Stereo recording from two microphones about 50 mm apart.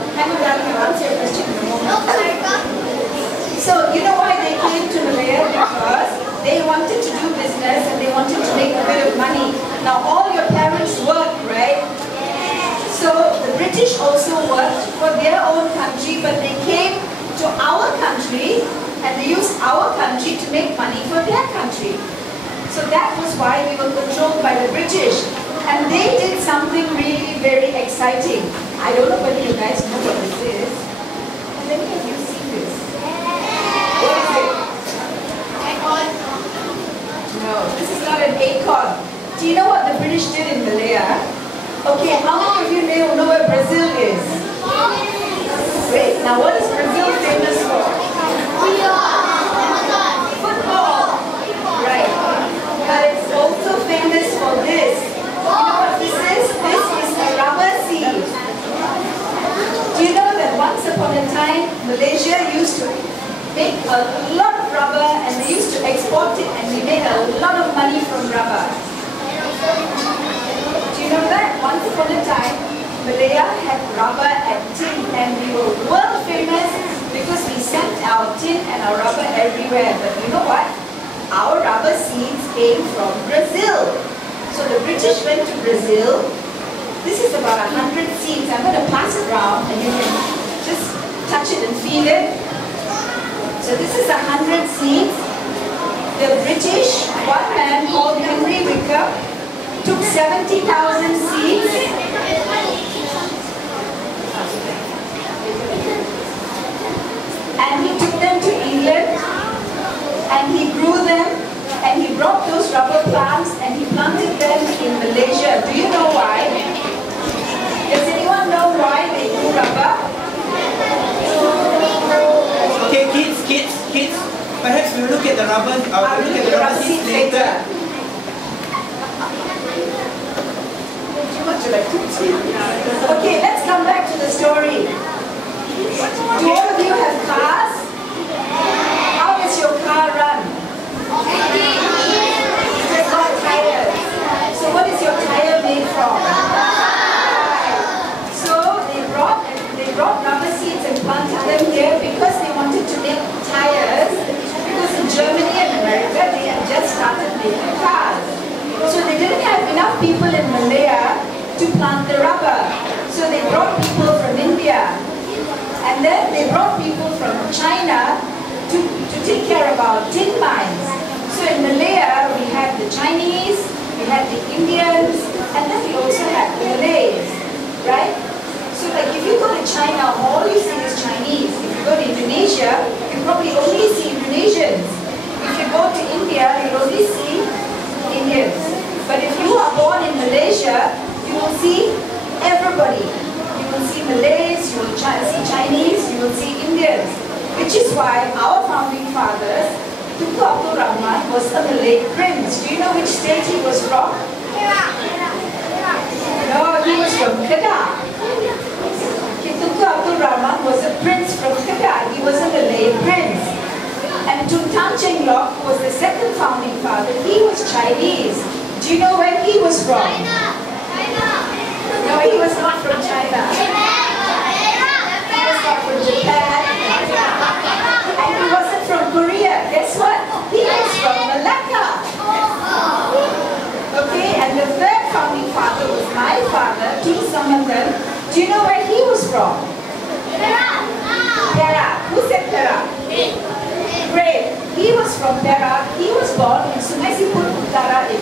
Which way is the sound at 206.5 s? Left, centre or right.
Right.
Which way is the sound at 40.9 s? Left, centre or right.
Right.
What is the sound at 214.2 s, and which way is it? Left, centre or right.
A woman's voice, right.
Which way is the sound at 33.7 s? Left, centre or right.
Centre.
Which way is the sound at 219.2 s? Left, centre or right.
Centre.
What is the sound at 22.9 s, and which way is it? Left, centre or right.
Speech, right.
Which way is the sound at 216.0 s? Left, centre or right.
Right.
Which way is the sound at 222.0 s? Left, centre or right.
Centre.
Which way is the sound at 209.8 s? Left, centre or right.
Right.